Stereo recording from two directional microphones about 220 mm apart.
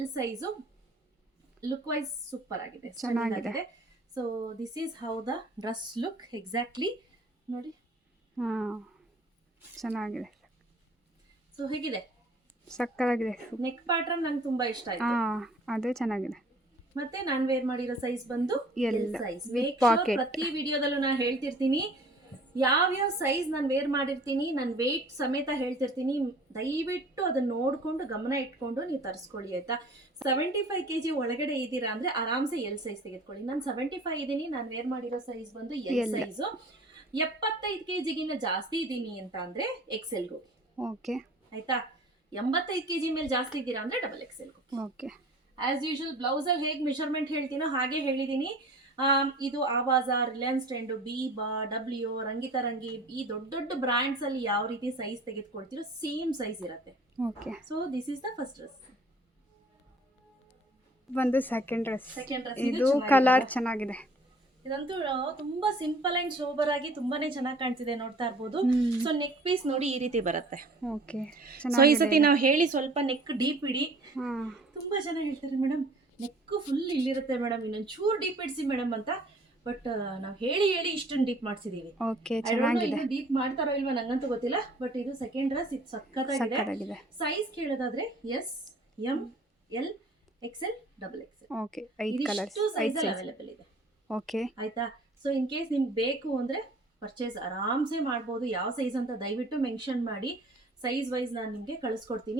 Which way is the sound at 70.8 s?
Centre (ahead or behind).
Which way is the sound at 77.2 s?
20° right (ahead or behind).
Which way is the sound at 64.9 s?
20° right (ahead or behind).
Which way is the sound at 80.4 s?
25° right (ahead or behind).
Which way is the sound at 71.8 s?
45° right (ahead or behind).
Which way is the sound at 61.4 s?
10° left (ahead or behind).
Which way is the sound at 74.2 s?
Centre (ahead or behind).